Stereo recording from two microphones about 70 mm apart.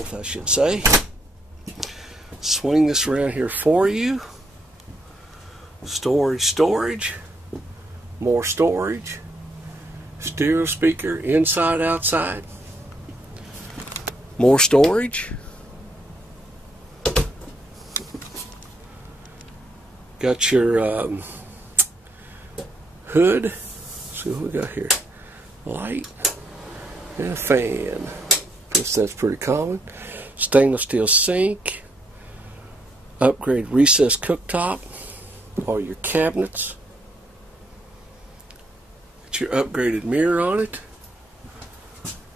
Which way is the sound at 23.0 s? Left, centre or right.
Right.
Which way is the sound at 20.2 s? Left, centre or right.
Centre.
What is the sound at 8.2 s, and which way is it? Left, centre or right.
Speech, right.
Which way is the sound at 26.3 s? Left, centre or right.
Centre.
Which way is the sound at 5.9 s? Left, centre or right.
Centre.